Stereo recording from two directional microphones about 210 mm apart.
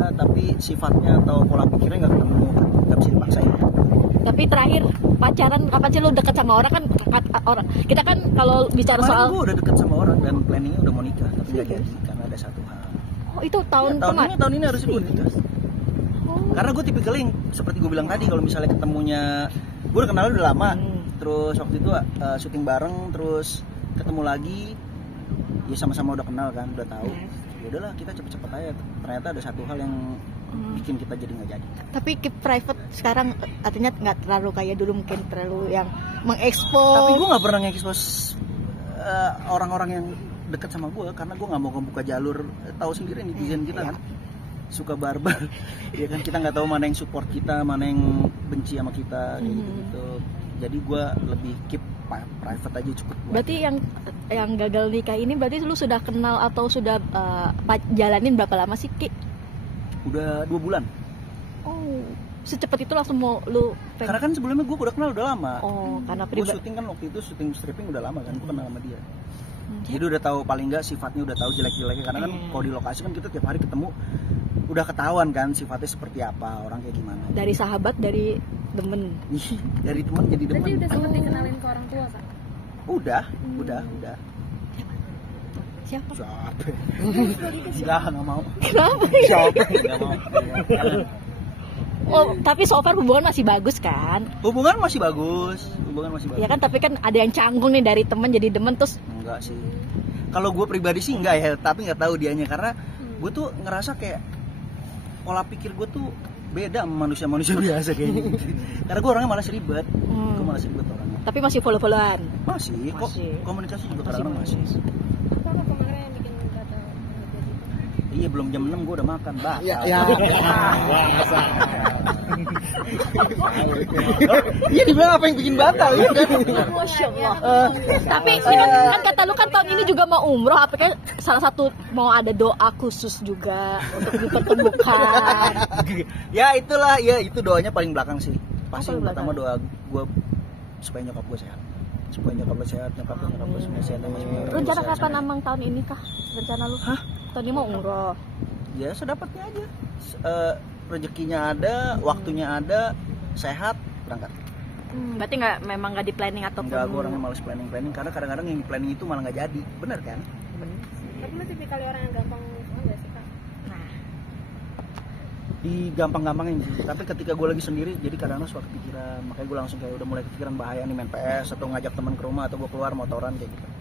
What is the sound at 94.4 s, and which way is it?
Speech, centre (ahead or behind).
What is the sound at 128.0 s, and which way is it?
Speech, 20° right (ahead or behind).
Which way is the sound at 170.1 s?
Centre (ahead or behind).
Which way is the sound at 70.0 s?
Centre (ahead or behind).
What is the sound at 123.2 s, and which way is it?
Speech, 35° left (ahead or behind).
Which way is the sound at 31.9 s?
35° right (ahead or behind).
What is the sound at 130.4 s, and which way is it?
Speech, 25° right (ahead or behind).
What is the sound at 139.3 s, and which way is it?
Speech, centre (ahead or behind).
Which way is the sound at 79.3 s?
Centre (ahead or behind).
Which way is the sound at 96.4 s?
30° right (ahead or behind).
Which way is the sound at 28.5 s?
Centre (ahead or behind).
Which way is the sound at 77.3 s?
30° right (ahead or behind).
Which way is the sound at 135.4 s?
15° left (ahead or behind).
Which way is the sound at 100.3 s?
Centre (ahead or behind).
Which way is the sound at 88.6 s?
30° right (ahead or behind).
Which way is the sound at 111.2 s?
25° right (ahead or behind).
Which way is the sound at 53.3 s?
35° right (ahead or behind).